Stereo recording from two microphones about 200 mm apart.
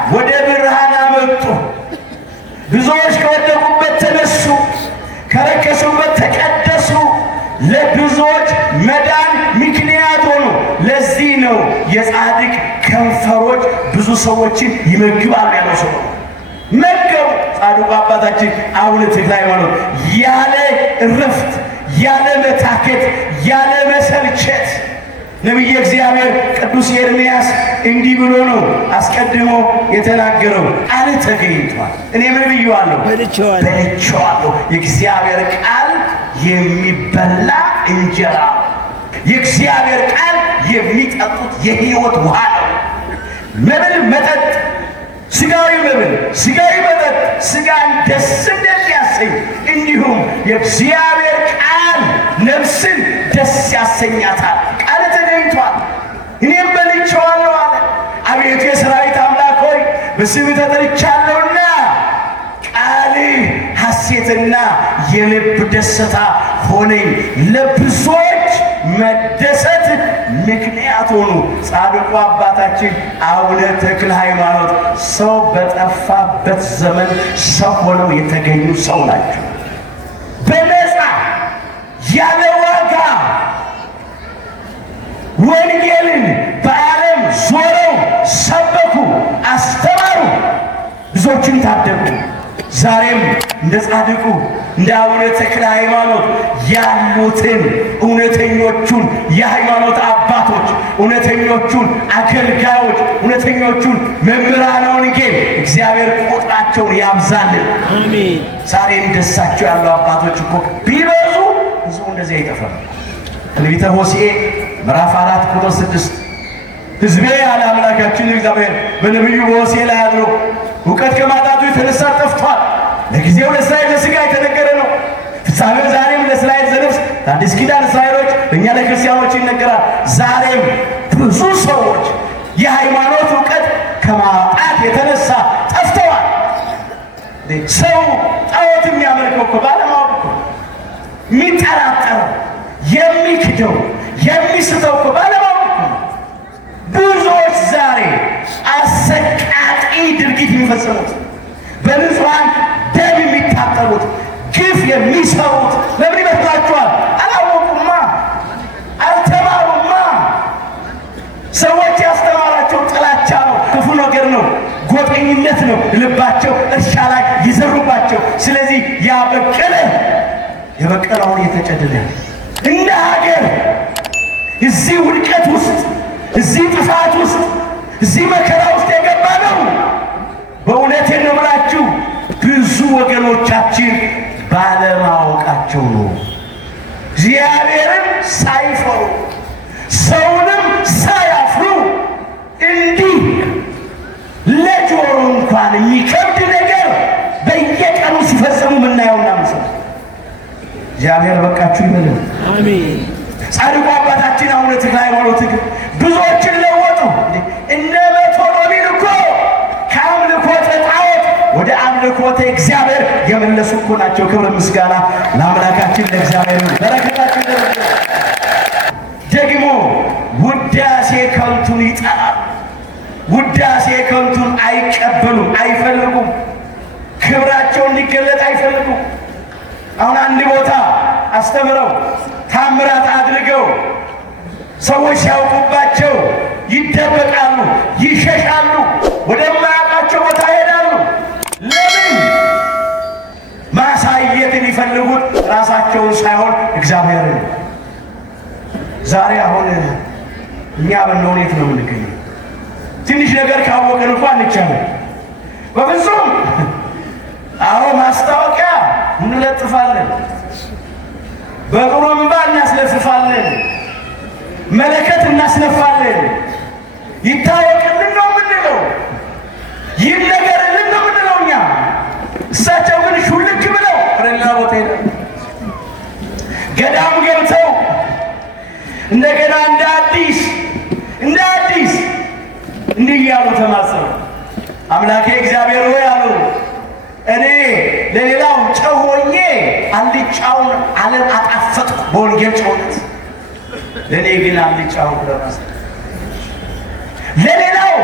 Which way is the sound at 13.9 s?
15° left (ahead or behind).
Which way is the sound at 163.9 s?
15° left (ahead or behind).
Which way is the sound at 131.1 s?
15° left (ahead or behind).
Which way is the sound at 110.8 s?
15° left (ahead or behind).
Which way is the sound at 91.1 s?
15° left (ahead or behind).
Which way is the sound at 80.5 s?
15° left (ahead or behind).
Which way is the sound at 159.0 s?
15° left (ahead or behind).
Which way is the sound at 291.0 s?
15° left (ahead or behind).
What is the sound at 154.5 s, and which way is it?
Music, 15° left (ahead or behind).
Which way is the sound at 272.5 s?
15° left (ahead or behind).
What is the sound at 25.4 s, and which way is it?
A man's voice, 15° left (ahead or behind).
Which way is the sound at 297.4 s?
15° left (ahead or behind).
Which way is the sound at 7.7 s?
15° left (ahead or behind).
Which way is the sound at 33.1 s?
40° right (ahead or behind).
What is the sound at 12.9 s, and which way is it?
Music, 15° left (ahead or behind).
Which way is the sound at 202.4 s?
35° right (ahead or behind).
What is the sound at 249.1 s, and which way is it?
Music, 15° left (ahead or behind).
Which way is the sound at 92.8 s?
15° left (ahead or behind).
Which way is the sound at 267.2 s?
15° left (ahead or behind).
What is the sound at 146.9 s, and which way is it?
Music, 15° left (ahead or behind).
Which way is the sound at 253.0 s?
15° left (ahead or behind).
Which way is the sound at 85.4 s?
15° left (ahead or behind).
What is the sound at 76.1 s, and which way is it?
A man's voice, 15° left (ahead or behind).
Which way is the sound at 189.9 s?
15° left (ahead or behind).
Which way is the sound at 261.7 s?
15° left (ahead or behind).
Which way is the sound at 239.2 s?
15° left (ahead or behind).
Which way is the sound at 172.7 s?
15° left (ahead or behind).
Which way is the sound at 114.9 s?
15° left (ahead or behind).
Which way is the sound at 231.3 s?
15° left (ahead or behind).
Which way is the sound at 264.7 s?
15° left (ahead or behind).